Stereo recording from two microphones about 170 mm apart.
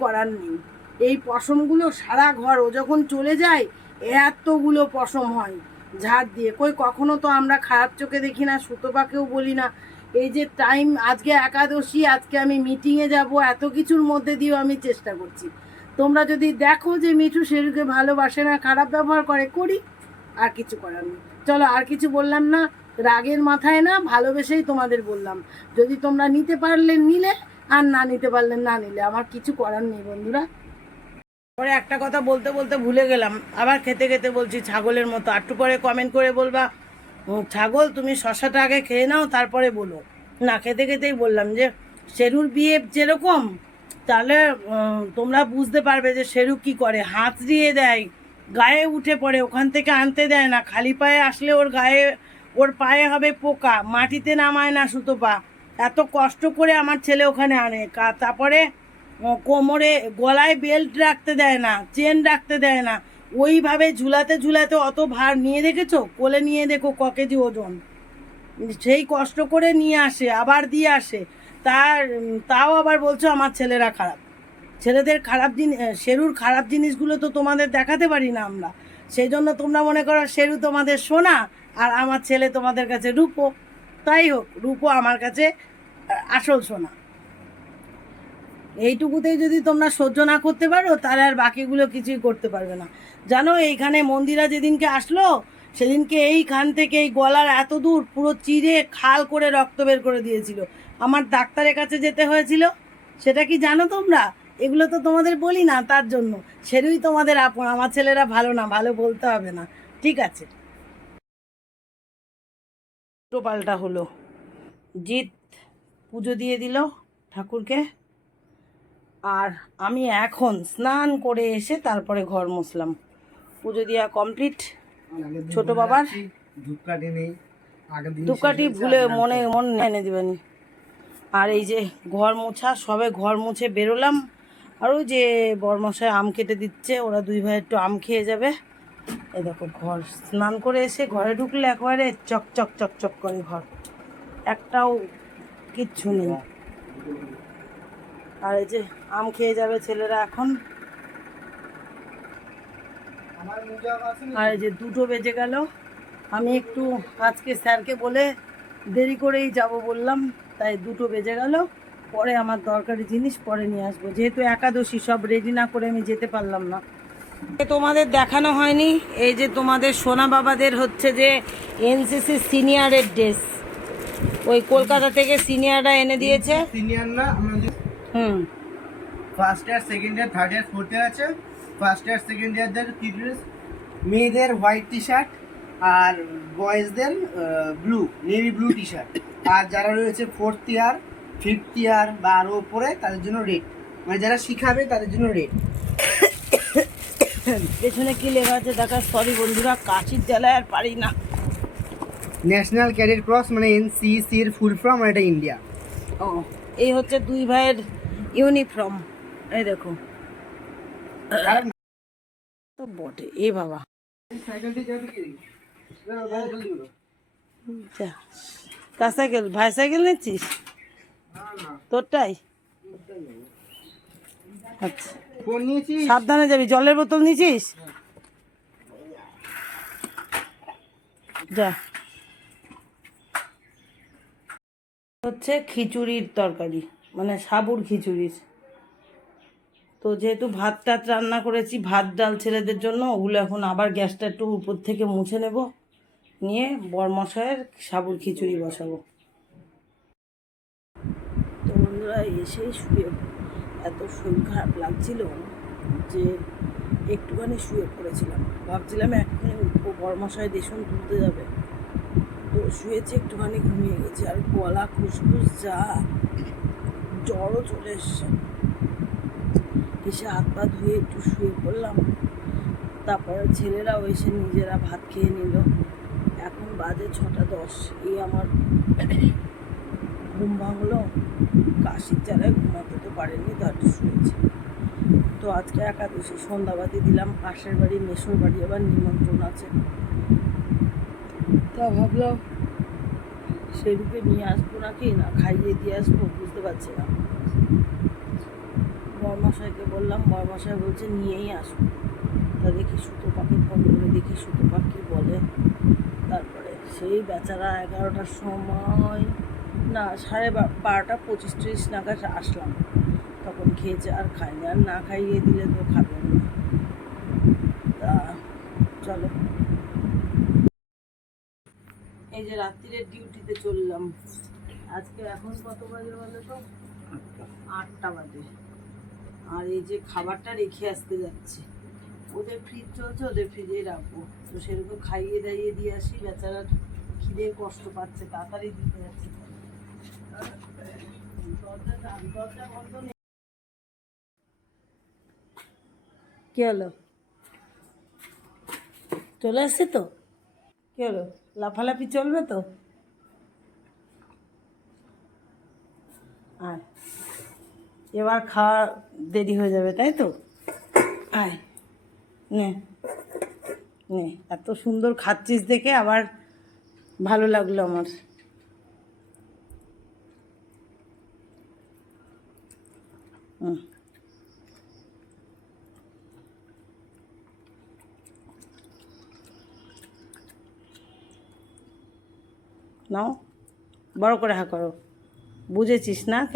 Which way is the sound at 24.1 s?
10° right (ahead or behind).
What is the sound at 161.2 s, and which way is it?
Speech, 5° left (ahead or behind).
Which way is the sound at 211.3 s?
5° right (ahead or behind).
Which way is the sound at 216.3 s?
Centre (ahead or behind).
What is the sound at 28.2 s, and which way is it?
Speech, 5° right (ahead or behind).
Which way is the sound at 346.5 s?
20° left (ahead or behind).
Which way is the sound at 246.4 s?
5° left (ahead or behind).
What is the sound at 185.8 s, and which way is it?
Speech, 5° right (ahead or behind).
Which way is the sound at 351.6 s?
10° left (ahead or behind).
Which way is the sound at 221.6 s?
Centre (ahead or behind).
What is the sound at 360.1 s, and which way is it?
Dishes, 50° left (ahead or behind).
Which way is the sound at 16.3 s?
5° left (ahead or behind).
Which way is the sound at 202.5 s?
10° right (ahead or behind).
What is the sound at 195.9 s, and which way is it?
Cough, 10° left (ahead or behind).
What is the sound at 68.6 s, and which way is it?
Speech, centre (ahead or behind).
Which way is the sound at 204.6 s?
10° right (ahead or behind).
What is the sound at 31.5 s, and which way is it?
Speech, centre (ahead or behind).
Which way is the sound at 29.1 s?
Centre (ahead or behind).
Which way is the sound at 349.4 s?
25° left (ahead or behind).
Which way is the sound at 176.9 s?
15° right (ahead or behind).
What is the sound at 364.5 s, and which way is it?
Speech, 15° left (ahead or behind).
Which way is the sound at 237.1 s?
15° left (ahead or behind).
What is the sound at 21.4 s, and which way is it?
Speech, 5° left (ahead or behind).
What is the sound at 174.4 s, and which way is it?
Speech, 5° left (ahead or behind).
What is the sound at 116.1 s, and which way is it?
Speech, 10° left (ahead or behind).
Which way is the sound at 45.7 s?
5° left (ahead or behind).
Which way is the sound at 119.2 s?
Centre (ahead or behind).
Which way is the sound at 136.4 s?
Centre (ahead or behind).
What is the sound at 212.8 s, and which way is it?
Speech, 5° right (ahead or behind).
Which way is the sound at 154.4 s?
Centre (ahead or behind).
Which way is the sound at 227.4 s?
10° right (ahead or behind).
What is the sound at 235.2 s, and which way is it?
Speech, centre (ahead or behind).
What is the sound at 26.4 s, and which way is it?
Speech, 10° left (ahead or behind).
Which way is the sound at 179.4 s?
10° right (ahead or behind).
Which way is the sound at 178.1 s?
Centre (ahead or behind).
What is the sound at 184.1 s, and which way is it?
A man's voice, 20° left (ahead or behind).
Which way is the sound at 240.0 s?
10° left (ahead or behind).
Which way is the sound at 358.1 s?
15° left (ahead or behind).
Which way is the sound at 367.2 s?
5° left (ahead or behind).